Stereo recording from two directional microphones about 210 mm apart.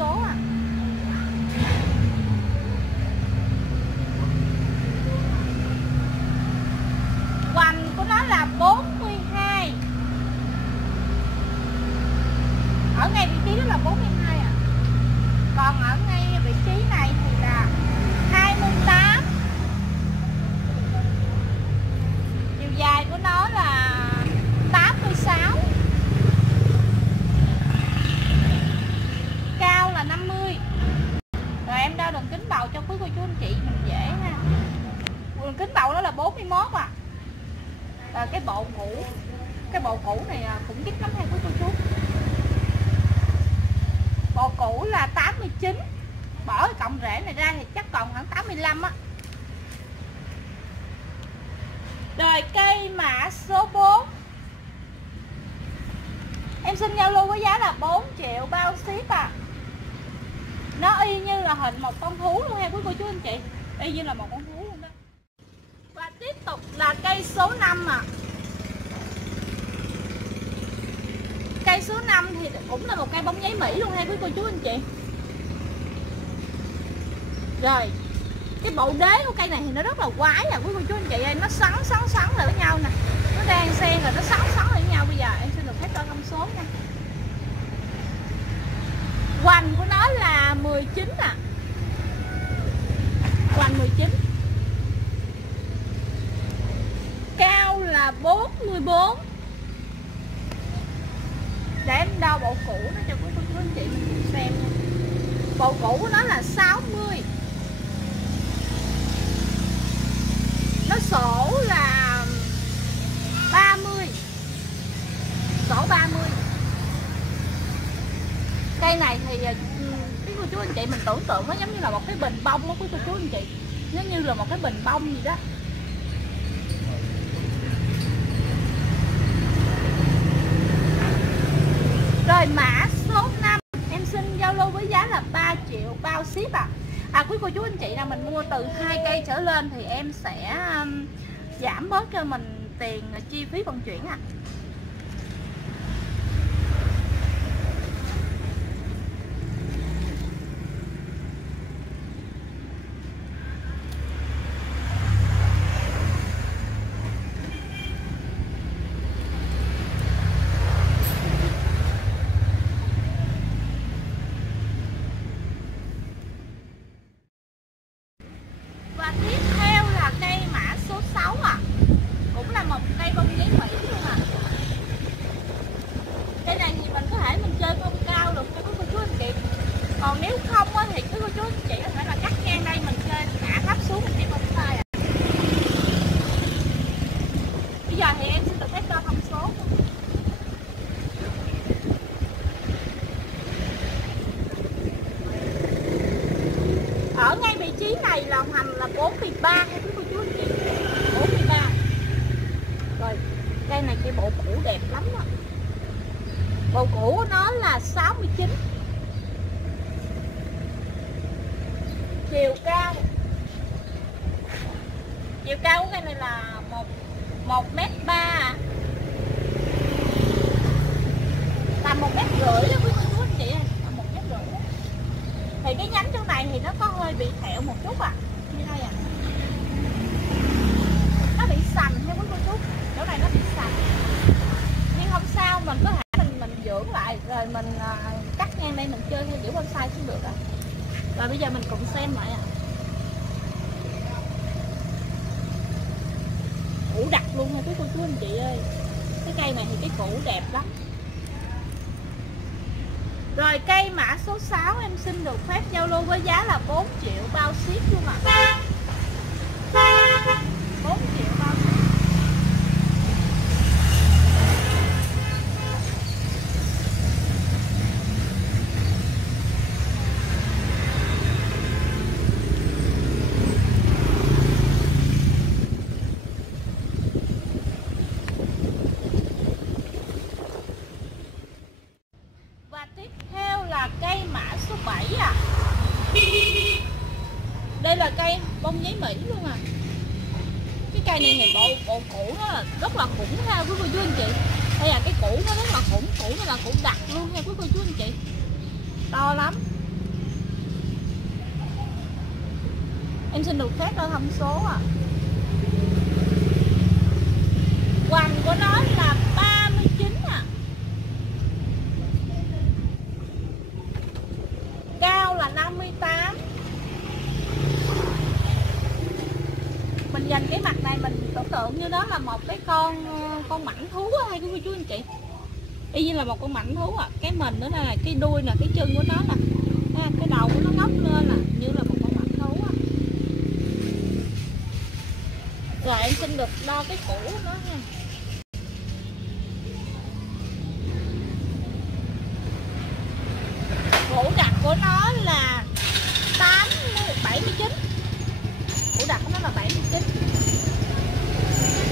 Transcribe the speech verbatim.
số à. Hoành của nó là bốn mươi hai. Ở ngay vị trí đó là bốn mươi hai à. Còn ở ngay vị trí này thì là hai mươi tám. Chiều dài của nó là tám mươi sáu. Cao là năm mươi. Rồi em đo đường kính bầu cho quý cô chú anh chị mình dễ ha. Đường kính bầu nó là bốn mươi mốt à. Rồi cái bộ cũ, cái bộ cũ này cũng ít lắm ha quý cô chú. Bộ cũ là tám mươi chín. Bỏ cái cộng rễ này ra thì chắc còn khoảng tám mươi lăm á. Rồi cây mã số bốn. Em xin giao lưu với giá là bốn triệu bao ship à. Nó y như là hình một con thú luôn ha quý cô chú anh chị. Y như là một con thú luôn đó. Và tiếp tục là cây số năm à. Cây số năm thì cũng là một cây bóng giấy Mỹ luôn ha quý cô chú anh chị. Rồi cái bộ đế của cây này thì nó rất là quái à quý cô chú anh chị ơi. Nó xoắn xoắn xoắn lại với nhau nè. Nó đang xen rồi nó xoắn xoắn lại với nhau. Bây giờ em xin được phép đo thông số nha. Hoành của nó là mười chín à. Hoành mười chín. Cao là bốn mươi bốn. Để em đo bộ cũ nó cho quý cô anh chị mình cùng xem nha. Bộ cũ của nó là sáu mươi. Nó sổ là ba mươi. Sổ ba mươi. Cây này thì quý cô chú anh chị mình tưởng tượng nó giống như là một cái bình bông đó quý cô chú anh chị. Giống như là một cái bình bông gì đó. Rồi mã số năm em xin giao lưu với giá là ba triệu bao ship à. À quý cô chú anh chị nào mình mua từ hai cây trở lên thì em sẽ um, giảm bớt cho mình tiền chi phí vận chuyển à. Tiếp theo là cây mã số sáu à. Cũng là một cây bông giấy Mỹ luôn à. Cây này thì mình có thể mình chơi bông cao được cho cô chú anh chị. Còn nếu không á, thì cứ cô chú anh chị có thể là cắt ngang đây mình chơi hạ thấp xuống mình chơi bông tay à. Bây giờ thì em xin được phép đo thông số. Ở ngay vị trí này lòng hành là bốn mươi ba nha quý cô chú anh chị, bốn mươi ba. Rồi cây này cây bộ cũ đẹp lắm đó. Bộ cũ của nó là sáu mươi chín. Chiều cao Chiều cao của cây này là một mét ba, tầm một mét rưỡi đó quý cô chú anh chị, tầm một mét rưỡi. Thì cái nhánh chỗ này thì nó có hơi bị thẹo một chút à, như đây à, nó bị sành theo quý cô chú, chỗ này nó bị sành, nhưng không sao, mình có thể mình mình dưỡng lại rồi mình uh, cắt ngang đây mình chơi theo kiểu bonsai cũng được à. Rồi bây giờ mình cùng xem lại à. Củ đặc luôn nha quý cô chú anh chị ơi. Cái cây này thì cái củ đẹp lắm. Rồi cây mã số sáu em xin được phép giao lưu với giá là bốn triệu bao ship luôn ạ. À. bốn triệu bao ship. Cây mã số bảy à. Đây là cây bông giấy Mỹ luôn à. Cái cây này thì bộ bộ cũ nó là rất là khủng ha quý cô chú anh chị. Đây là cái cũ nó rất là khủng, cũ nó là cũ đặc luôn nha quý cô chú anh chị. To lắm. Em xin được phép đo thông số à. Hoành của nó là ba mươi chín à. Cao là năm mươi tám. Mình dành cái mặt này mình tưởng tượng như đó là một cái con con mảnh thú á hay quý cô chú anh chị. Y như là một con mảnh thú à. Cái mình nữa là cái đuôi nè, cái chân của nó nè, cái đầu của nó ngóc lên là như là một con mảnh thú á. Rồi em xin được đo cái củ của nó nha. Củ đặc của nó là tám bảy mươi chín. Củ đặc của nó là bảy mươi chín.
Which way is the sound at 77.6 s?
20° right (ahead or behind).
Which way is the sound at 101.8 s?
10° right (ahead or behind).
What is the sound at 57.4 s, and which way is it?
A woman's voice, 15° right (ahead or behind).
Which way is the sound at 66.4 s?
10° right (ahead or behind).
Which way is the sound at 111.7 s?
10° right (ahead or behind).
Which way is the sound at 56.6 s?
15° right (ahead or behind).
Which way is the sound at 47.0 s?
5° right (ahead or behind).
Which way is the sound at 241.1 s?
25° right (ahead or behind).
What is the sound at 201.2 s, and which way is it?
Vehicle, 20° right (ahead or behind).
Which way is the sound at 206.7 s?
20° right (ahead or behind).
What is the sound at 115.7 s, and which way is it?
Vehicle, 15° right (ahead or behind).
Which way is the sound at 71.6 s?
15° right (ahead or behind).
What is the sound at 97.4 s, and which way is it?
Cat, 25° right (ahead or behind).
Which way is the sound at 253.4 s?
20° right (ahead or behind).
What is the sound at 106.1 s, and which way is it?
A woman's voice, 15° right (ahead or behind).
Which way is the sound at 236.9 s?
15° right (ahead or behind).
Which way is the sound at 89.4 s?
20° right (ahead or behind).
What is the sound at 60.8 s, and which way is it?
A woman's voice, 15° right (ahead or behind).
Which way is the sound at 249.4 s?
25° right (ahead or behind).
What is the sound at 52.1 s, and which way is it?
Speech, 25° right (ahead or behind).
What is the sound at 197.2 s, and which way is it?
Vehicle, 15° right (ahead or behind).